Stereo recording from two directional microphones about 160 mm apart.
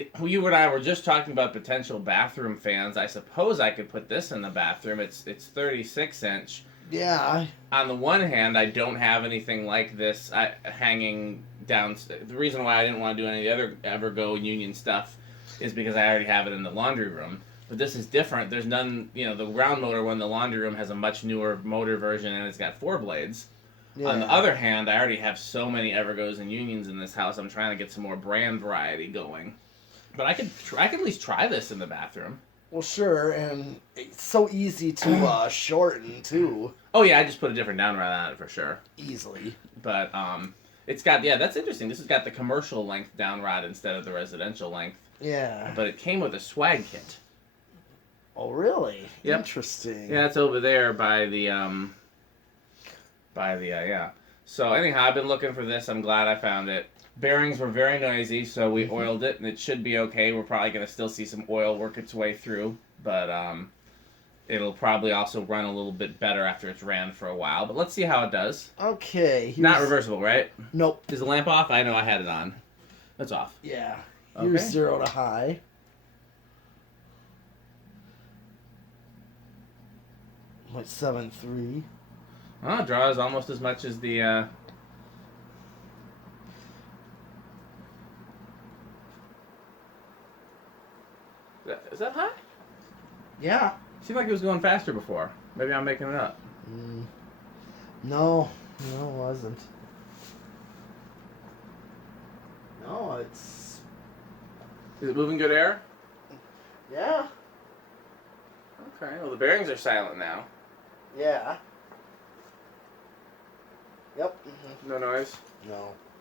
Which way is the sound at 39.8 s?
30° right (ahead or behind).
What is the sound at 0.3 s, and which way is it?
Speech, 30° right (ahead or behind).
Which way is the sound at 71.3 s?
35° right (ahead or behind).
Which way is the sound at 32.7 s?
30° left (ahead or behind).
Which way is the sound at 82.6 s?
25° right (ahead or behind).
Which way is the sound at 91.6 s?
30° right (ahead or behind).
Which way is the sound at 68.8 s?
50° left (ahead or behind).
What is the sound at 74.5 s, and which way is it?
Speech, 50° left (ahead or behind).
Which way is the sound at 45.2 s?
50° left (ahead or behind).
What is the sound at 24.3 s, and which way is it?
Speech, 30° right (ahead or behind).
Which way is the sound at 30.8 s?
35° right (ahead or behind).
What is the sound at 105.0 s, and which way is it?
Speech, 25° right (ahead or behind).